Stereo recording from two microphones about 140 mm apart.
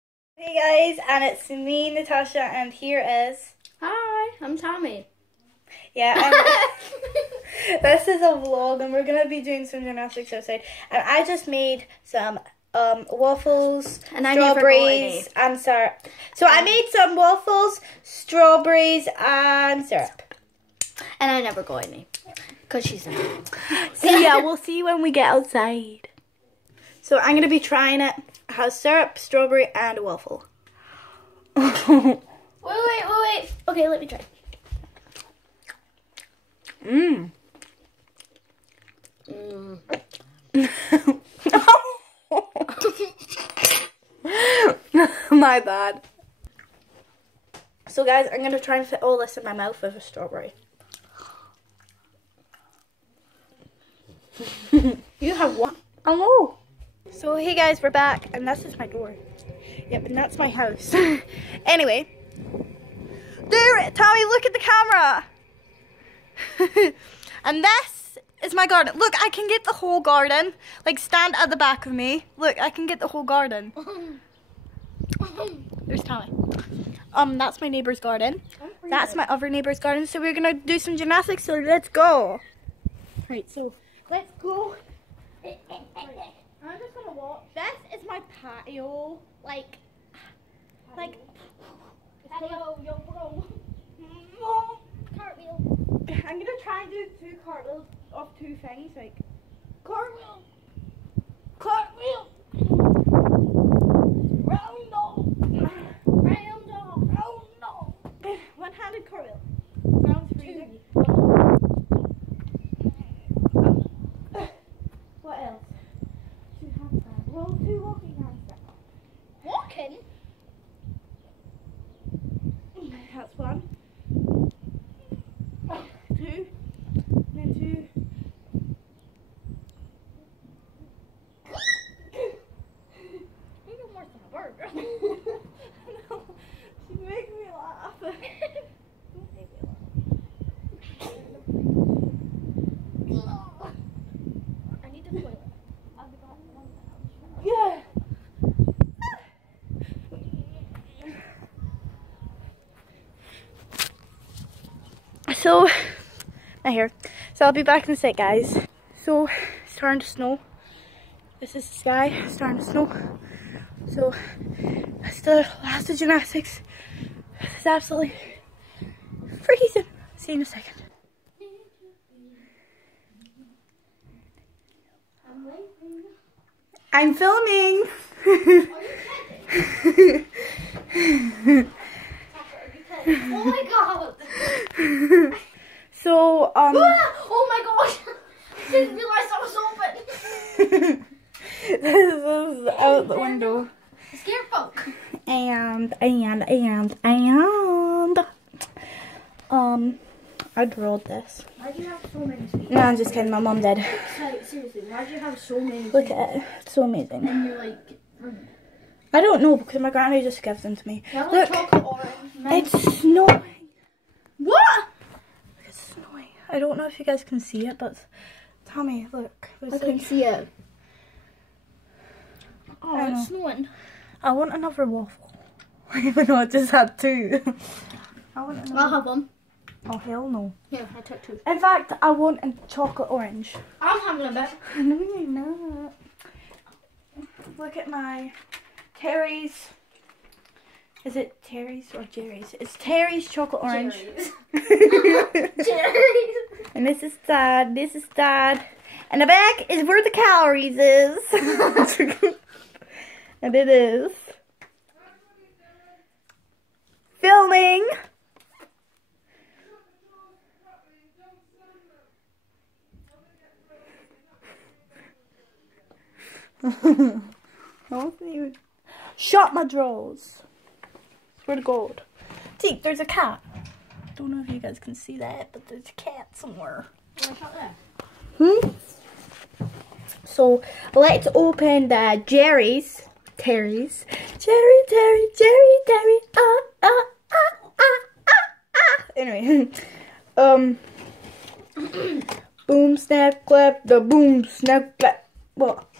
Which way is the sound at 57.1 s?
Centre (ahead or behind).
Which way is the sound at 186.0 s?
15° right (ahead or behind).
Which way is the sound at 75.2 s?
15° right (ahead or behind).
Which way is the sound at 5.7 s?
15° right (ahead or behind).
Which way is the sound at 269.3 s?
20° right (ahead or behind).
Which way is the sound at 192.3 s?
35° right (ahead or behind).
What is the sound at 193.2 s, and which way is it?
Speech, 30° right (ahead or behind).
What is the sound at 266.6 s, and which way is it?
A woman's voice, 25° right (ahead or behind).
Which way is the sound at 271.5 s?
10° right (ahead or behind).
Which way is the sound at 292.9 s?
15° right (ahead or behind).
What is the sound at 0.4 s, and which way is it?
A woman's voice, 15° right (ahead or behind).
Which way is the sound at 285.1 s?
15° left (ahead or behind).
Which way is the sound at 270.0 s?
20° right (ahead or behind).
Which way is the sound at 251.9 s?
15° right (ahead or behind).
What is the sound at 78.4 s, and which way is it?
A woman's voice, 5° right (ahead or behind).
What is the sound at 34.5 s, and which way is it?
Biting, 15° right (ahead or behind).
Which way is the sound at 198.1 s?
15° right (ahead or behind).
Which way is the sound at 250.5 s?
15° right (ahead or behind).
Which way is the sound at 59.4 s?
40° left (ahead or behind).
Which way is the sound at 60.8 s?
Centre (ahead or behind).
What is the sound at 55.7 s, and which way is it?
Speech, 25° right (ahead or behind).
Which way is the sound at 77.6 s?
20° left (ahead or behind).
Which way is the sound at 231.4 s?
20° right (ahead or behind).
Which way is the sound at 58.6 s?
10° left (ahead or behind).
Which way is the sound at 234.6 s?
10° left (ahead or behind).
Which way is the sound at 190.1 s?
20° right (ahead or behind).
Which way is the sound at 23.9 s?
5° left (ahead or behind).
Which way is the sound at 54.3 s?
30° right (ahead or behind).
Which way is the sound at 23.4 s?
15° right (ahead or behind).